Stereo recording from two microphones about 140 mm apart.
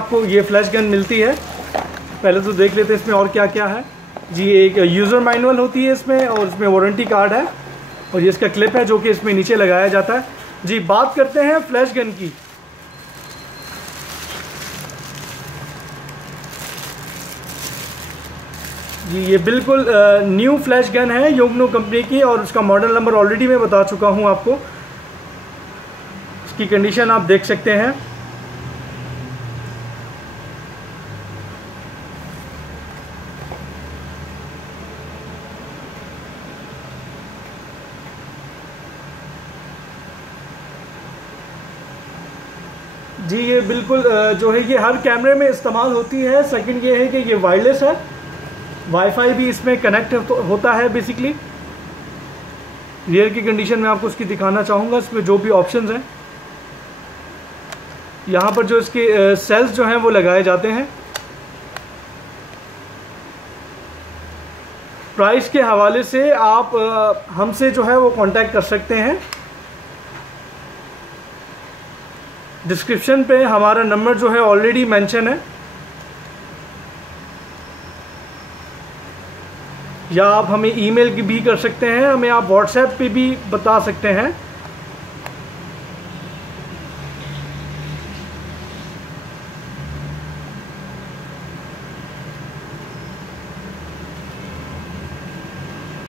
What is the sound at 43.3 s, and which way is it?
Speech, 20° right (ahead or behind).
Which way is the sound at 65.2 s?
10° right (ahead or behind).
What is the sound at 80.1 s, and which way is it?
A man's voice, 10° right (ahead or behind).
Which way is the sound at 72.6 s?
15° right (ahead or behind).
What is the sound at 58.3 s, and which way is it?
Speech, 10° right (ahead or behind).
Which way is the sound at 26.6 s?
10° right (ahead or behind).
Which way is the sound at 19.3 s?
10° right (ahead or behind).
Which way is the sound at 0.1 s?
15° right (ahead or behind).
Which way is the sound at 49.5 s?
10° right (ahead or behind).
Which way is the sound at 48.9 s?
30° right (ahead or behind).